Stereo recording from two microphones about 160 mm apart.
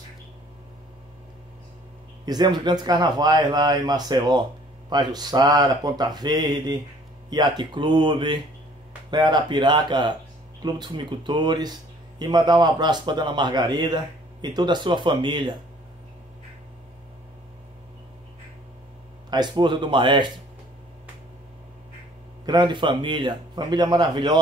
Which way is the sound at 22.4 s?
25° right (ahead or behind).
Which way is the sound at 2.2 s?
25° right (ahead or behind).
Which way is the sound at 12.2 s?
25° right (ahead or behind).